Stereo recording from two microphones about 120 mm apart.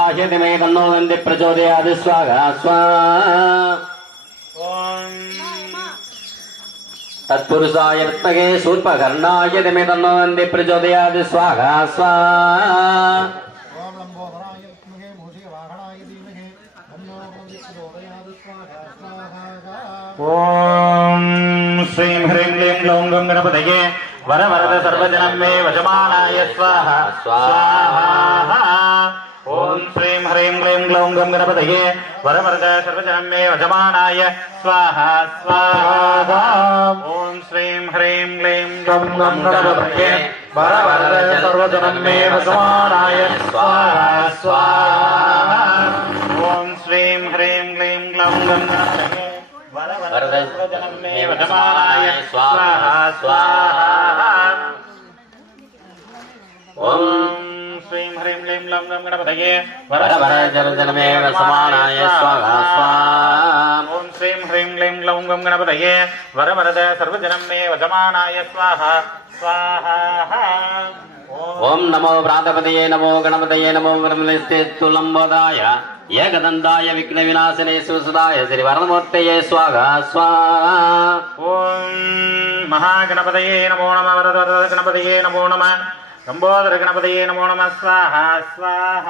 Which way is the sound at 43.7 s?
20° right (ahead or behind).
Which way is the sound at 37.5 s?
20° right (ahead or behind).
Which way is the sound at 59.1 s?
50° right (ahead or behind).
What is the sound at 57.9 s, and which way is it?
Music, 40° right (ahead or behind).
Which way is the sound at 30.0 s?
45° right (ahead or behind).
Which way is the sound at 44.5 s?
25° right (ahead or behind).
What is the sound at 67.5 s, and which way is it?
Mantra, 20° right (ahead or behind).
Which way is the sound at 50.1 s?
35° right (ahead or behind).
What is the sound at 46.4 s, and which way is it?
Mantra, 20° right (ahead or behind).